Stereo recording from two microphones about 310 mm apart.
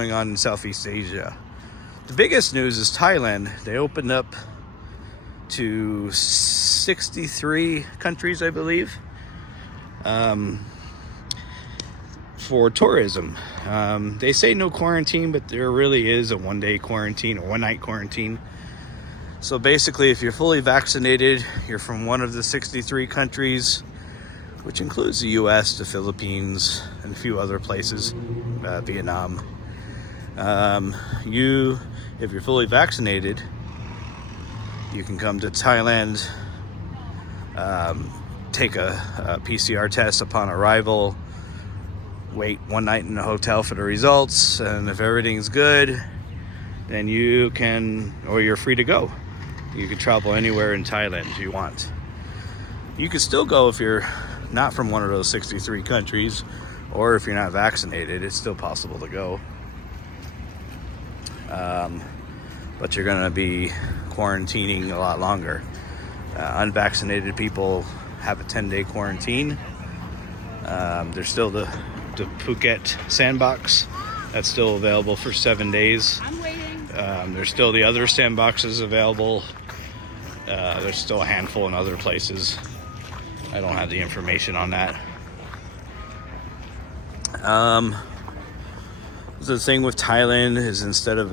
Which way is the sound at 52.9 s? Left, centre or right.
Centre.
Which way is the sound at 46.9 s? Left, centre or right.
Centre.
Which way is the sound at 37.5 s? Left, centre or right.
Centre.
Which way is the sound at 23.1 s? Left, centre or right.
Centre.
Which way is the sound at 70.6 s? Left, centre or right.
Centre.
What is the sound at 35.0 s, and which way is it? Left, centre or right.
Speech, centre.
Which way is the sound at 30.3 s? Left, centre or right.
Centre.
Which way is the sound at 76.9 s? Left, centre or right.
Centre.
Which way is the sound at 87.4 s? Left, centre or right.
Centre.